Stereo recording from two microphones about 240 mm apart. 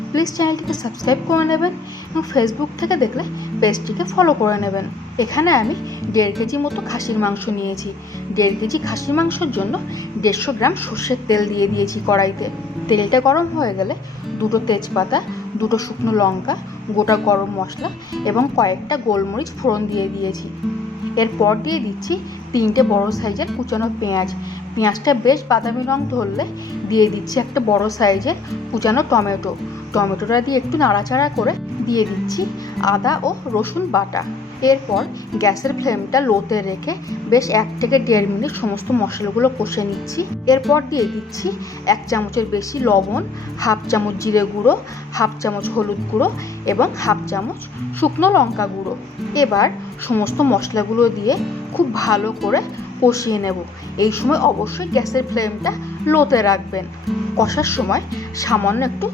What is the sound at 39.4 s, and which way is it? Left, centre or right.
A woman's voice, centre.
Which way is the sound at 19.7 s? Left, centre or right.
Centre.